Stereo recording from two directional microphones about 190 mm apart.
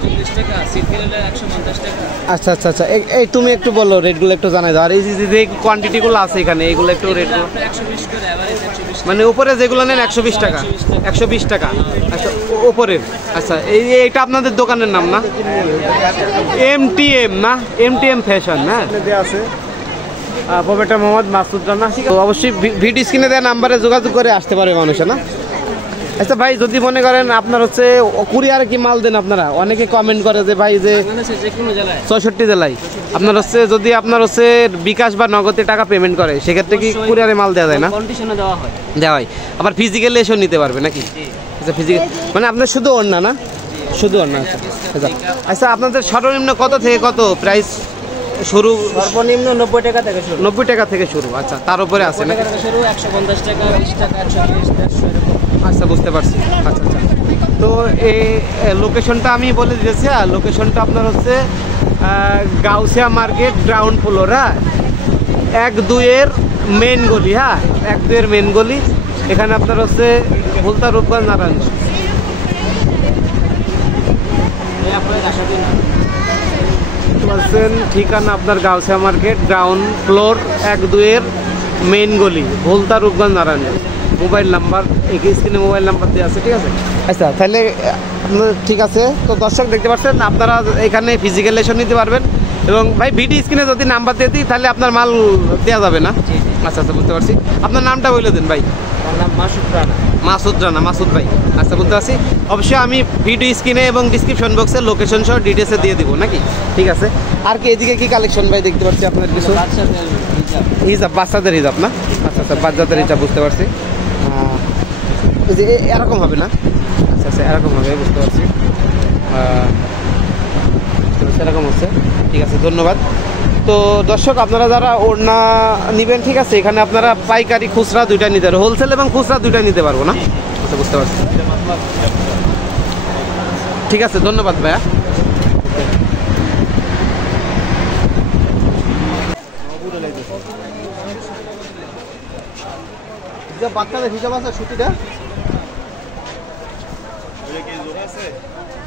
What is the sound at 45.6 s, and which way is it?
A man's voice, 15° right (ahead or behind).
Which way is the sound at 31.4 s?
55° right (ahead or behind).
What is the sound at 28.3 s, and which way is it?
A man's voice, 20° right (ahead or behind).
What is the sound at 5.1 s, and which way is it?
Speech, 10° right (ahead or behind).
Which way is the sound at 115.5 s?
20° right (ahead or behind).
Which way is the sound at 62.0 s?
10° right (ahead or behind).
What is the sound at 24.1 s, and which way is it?
A man's voice, 20° right (ahead or behind).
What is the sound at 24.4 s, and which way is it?
Speech, 35° right (ahead or behind).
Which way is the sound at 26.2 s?
10° right (ahead or behind).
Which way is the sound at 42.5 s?
15° right (ahead or behind).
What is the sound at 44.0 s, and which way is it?
Speech, 35° right (ahead or behind).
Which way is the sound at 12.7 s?
5° left (ahead or behind).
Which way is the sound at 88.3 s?
15° right (ahead or behind).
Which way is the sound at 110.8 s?
10° right (ahead or behind).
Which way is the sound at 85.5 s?
5° right (ahead or behind).